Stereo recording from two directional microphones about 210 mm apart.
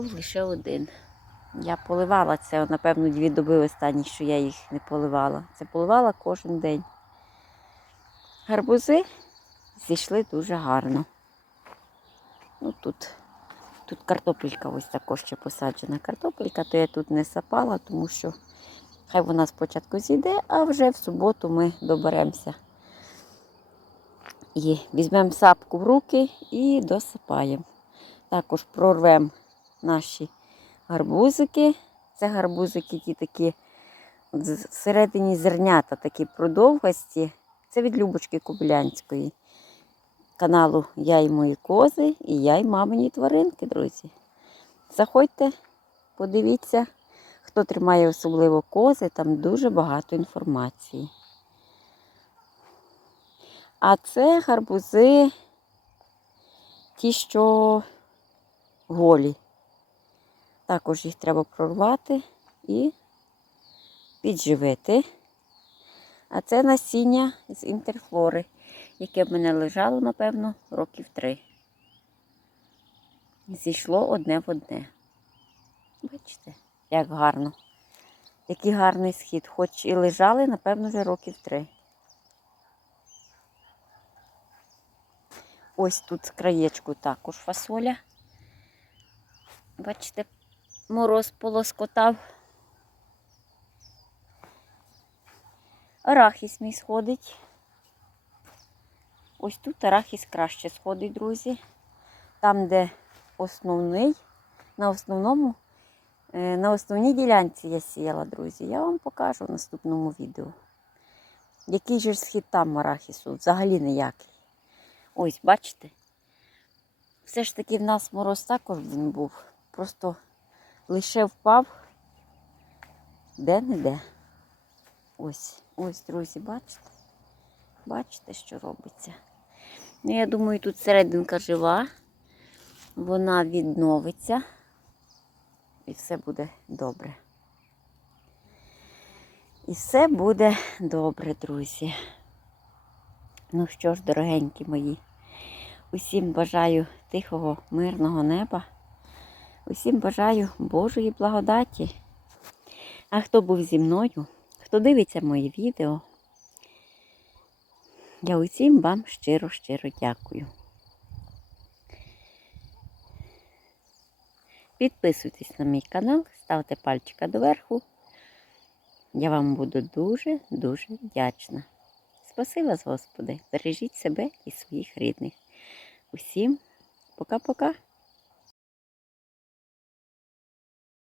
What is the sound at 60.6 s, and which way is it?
Speech, 20° left (ahead or behind).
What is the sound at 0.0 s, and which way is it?
Speech, 5° right (ahead or behind).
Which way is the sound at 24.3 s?
20° left (ahead or behind).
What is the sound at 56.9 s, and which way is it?
Speech, 25° left (ahead or behind).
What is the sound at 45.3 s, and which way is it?
Speech, 20° left (ahead or behind).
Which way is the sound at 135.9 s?
5° left (ahead or behind).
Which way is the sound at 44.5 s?
20° left (ahead or behind).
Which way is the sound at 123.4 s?
15° left (ahead or behind).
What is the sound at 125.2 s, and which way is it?
Speech, 15° left (ahead or behind).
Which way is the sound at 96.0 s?
10° left (ahead or behind).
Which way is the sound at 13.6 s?
5° left (ahead or behind).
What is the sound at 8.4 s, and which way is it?
Speech, centre (ahead or behind).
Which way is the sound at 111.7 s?
15° left (ahead or behind).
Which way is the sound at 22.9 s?
15° left (ahead or behind).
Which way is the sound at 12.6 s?
20° left (ahead or behind).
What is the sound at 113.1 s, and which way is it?
Speech, 15° left (ahead or behind).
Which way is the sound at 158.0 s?
10° left (ahead or behind).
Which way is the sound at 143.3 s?
5° left (ahead or behind).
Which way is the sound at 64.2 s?
30° left (ahead or behind).